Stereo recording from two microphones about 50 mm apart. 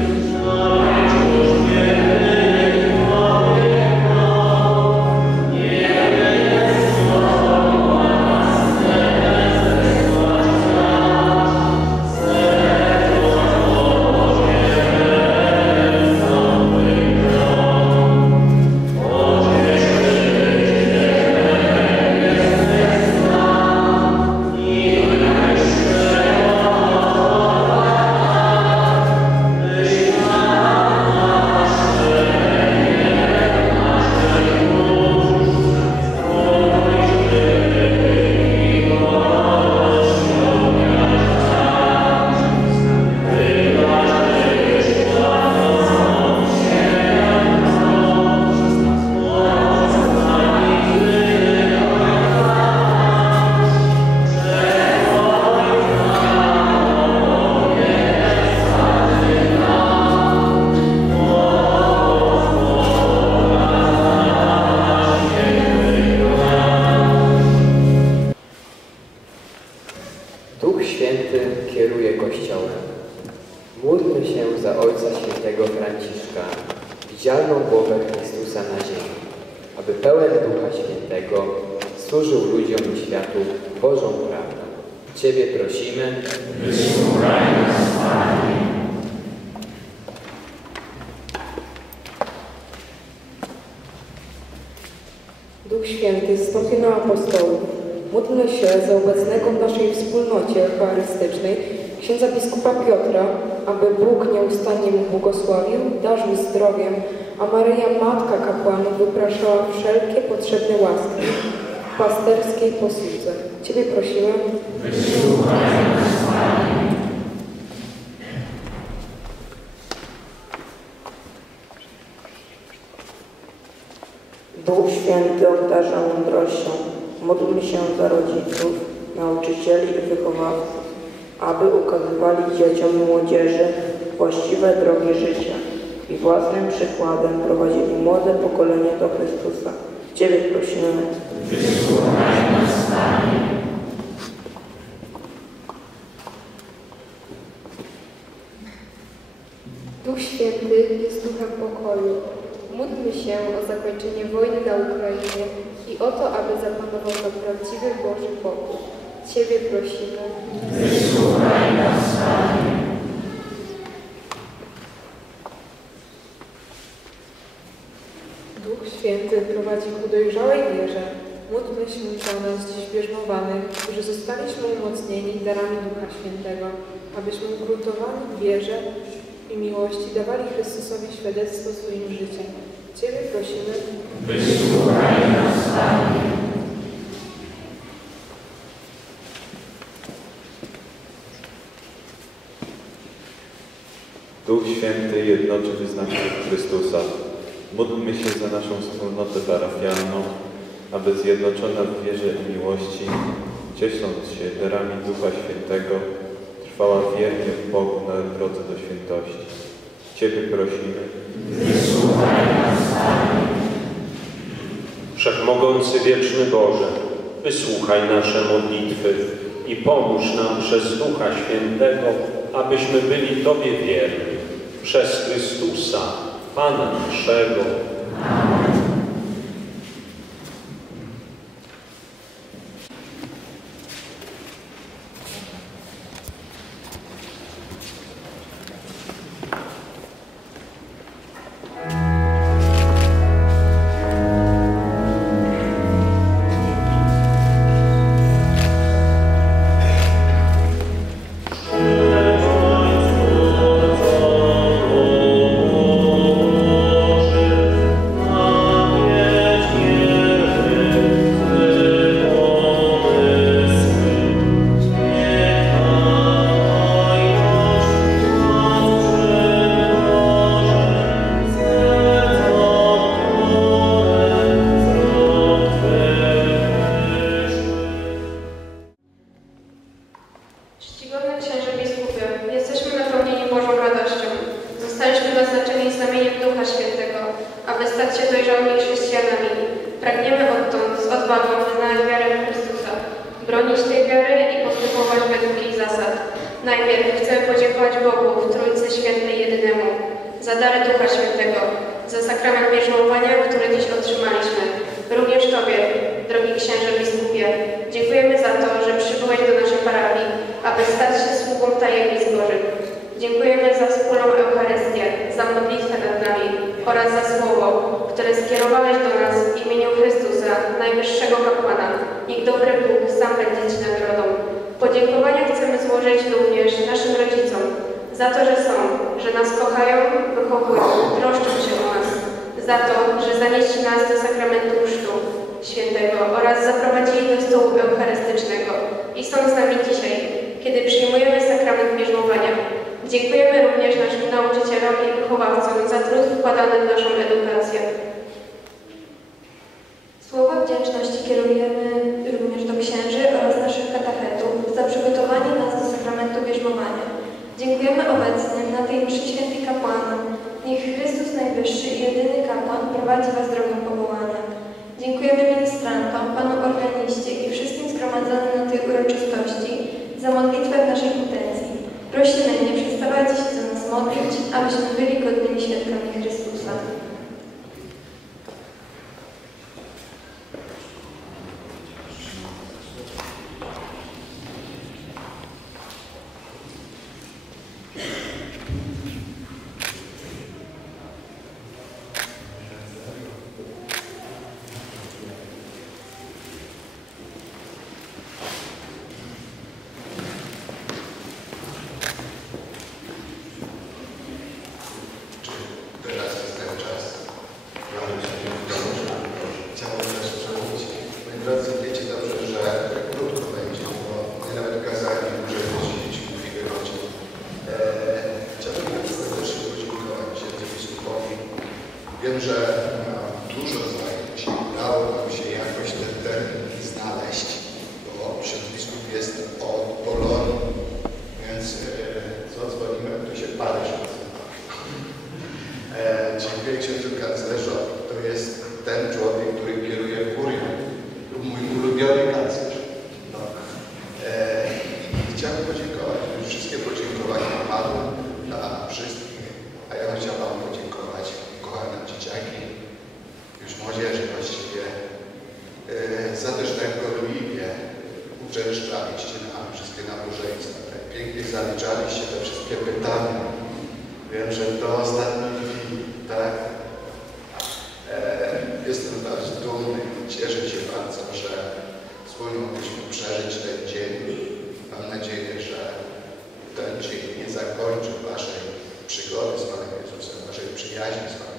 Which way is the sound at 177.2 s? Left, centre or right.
Centre.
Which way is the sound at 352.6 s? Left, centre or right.
Centre.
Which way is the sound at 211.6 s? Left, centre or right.
Centre.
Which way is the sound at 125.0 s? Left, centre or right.
Centre.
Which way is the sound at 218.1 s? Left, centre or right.
Centre.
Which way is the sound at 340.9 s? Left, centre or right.
Centre.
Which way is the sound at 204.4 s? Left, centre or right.
Centre.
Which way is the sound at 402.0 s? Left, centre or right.
Centre.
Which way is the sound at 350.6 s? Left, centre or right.
Centre.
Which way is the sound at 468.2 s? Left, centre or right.
Centre.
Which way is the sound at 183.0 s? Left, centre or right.
Centre.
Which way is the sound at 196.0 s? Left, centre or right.
Centre.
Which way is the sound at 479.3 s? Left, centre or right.
Centre.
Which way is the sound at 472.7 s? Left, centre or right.
Centre.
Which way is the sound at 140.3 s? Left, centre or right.
Centre.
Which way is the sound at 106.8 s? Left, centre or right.
Centre.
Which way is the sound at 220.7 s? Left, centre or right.
Centre.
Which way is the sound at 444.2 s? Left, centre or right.
Centre.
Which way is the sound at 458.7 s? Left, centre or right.
Centre.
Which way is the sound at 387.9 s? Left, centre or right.
Centre.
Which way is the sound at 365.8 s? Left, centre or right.
Centre.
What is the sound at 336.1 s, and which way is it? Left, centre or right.
A woman's voice, centre.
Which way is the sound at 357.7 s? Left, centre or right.
Centre.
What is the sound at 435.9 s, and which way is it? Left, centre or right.
A man's voice, centre.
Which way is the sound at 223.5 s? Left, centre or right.
Right.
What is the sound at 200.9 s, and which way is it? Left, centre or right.
A man's voice, centre.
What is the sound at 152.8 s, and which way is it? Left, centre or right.
A woman's voice, right.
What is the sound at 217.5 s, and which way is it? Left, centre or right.
A man's voice, right.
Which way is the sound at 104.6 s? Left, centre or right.
Centre.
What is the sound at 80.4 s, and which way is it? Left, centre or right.
A man's voice, centre.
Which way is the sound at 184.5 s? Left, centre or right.
Centre.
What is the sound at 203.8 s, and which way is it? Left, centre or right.
A man's voice, right.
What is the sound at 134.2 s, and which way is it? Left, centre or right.
A man's voice, right.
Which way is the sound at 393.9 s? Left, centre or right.
Right.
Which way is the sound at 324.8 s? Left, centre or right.
Centre.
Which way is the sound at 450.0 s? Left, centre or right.
Centre.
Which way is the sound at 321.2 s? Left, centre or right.
Centre.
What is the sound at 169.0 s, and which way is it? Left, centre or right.
A woman's voice, centre.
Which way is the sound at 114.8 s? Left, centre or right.
Centre.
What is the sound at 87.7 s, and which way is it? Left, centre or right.
Music, centre.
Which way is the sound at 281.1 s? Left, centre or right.
Centre.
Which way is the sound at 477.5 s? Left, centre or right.
Centre.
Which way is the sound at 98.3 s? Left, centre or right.
Right.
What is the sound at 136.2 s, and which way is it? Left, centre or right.
A man's voice, centre.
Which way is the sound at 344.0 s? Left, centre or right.
Centre.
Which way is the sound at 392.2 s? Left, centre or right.
Right.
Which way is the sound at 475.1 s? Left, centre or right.
Centre.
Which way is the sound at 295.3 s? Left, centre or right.
Centre.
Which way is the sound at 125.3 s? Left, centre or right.
Centre.